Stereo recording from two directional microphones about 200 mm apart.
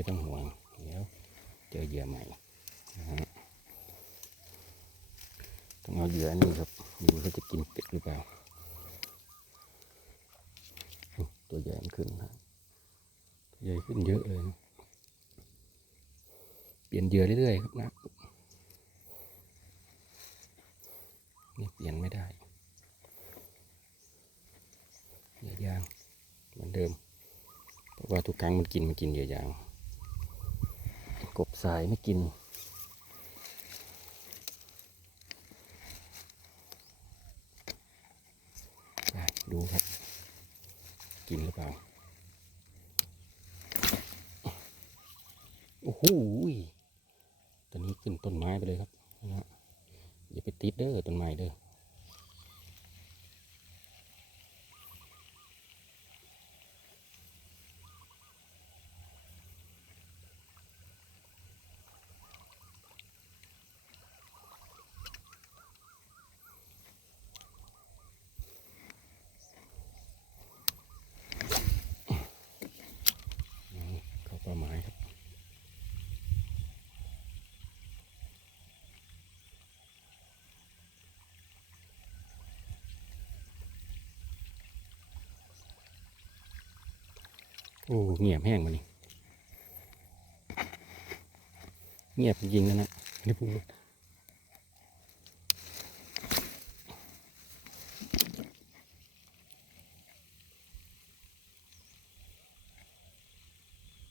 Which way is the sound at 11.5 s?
20° right (ahead or behind).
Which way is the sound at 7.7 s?
45° right (ahead or behind).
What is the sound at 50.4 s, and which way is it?
Speech, 30° right (ahead or behind).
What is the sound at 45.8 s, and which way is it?
Speech, 30° right (ahead or behind).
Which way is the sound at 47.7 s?
30° right (ahead or behind).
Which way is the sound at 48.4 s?
35° right (ahead or behind).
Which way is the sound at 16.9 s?
55° right (ahead or behind).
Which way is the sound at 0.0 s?
35° right (ahead or behind).